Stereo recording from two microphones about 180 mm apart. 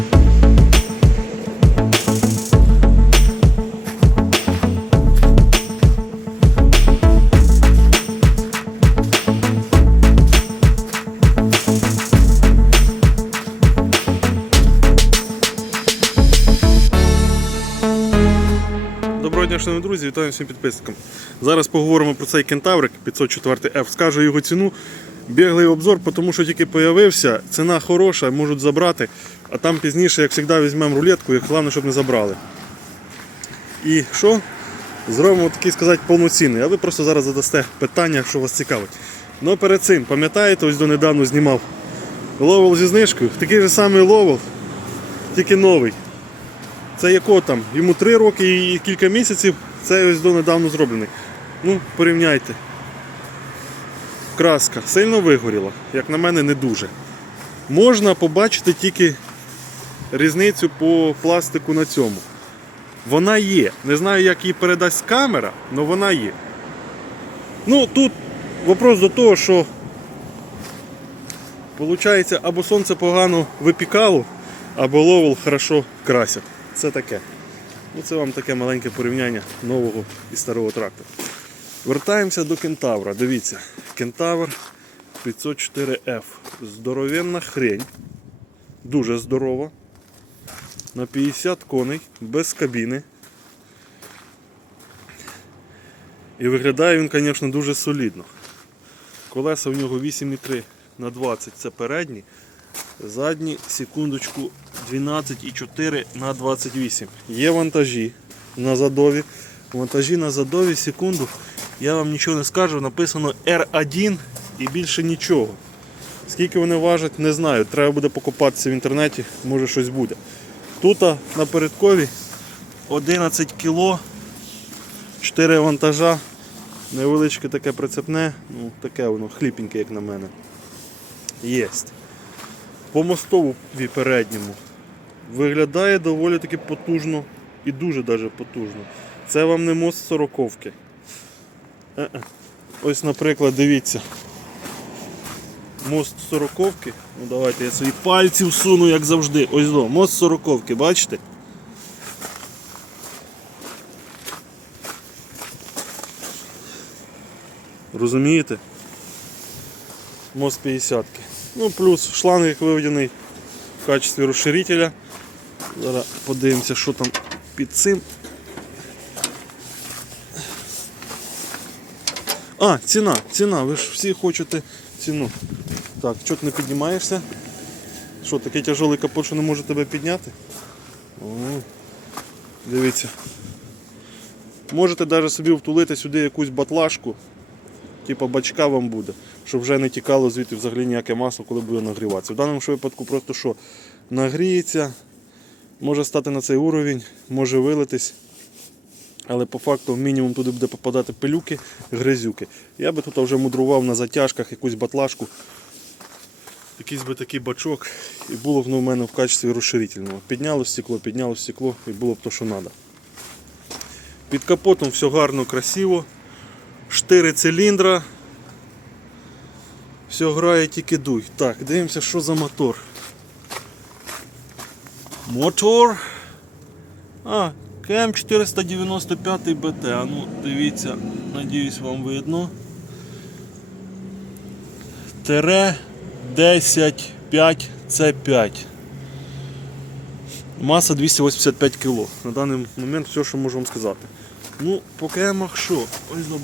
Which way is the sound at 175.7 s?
20° left (ahead or behind).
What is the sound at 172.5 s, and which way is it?
Speech, 25° left (ahead or behind).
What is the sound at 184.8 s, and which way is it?
Speech, 15° left (ahead or behind).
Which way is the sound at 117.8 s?
15° left (ahead or behind).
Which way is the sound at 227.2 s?
10° left (ahead or behind).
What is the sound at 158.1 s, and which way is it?
Speech, 5° right (ahead or behind).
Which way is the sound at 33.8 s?
15° left (ahead or behind).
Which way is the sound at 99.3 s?
10° left (ahead or behind).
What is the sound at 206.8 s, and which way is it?
Speech, centre (ahead or behind).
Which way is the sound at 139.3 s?
5° left (ahead or behind).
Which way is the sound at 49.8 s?
15° left (ahead or behind).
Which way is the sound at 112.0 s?
15° left (ahead or behind).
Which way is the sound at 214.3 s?
10° left (ahead or behind).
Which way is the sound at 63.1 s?
10° left (ahead or behind).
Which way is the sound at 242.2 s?
10° left (ahead or behind).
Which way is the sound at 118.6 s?
Centre (ahead or behind).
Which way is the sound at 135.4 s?
5° left (ahead or behind).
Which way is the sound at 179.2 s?
15° left (ahead or behind).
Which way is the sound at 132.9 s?
5° left (ahead or behind).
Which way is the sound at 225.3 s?
20° left (ahead or behind).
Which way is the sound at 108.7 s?
15° left (ahead or behind).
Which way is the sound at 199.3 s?
15° left (ahead or behind).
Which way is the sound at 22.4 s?
10° left (ahead or behind).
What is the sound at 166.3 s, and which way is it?
Speech, 5° left (ahead or behind).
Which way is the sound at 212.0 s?
10° left (ahead or behind).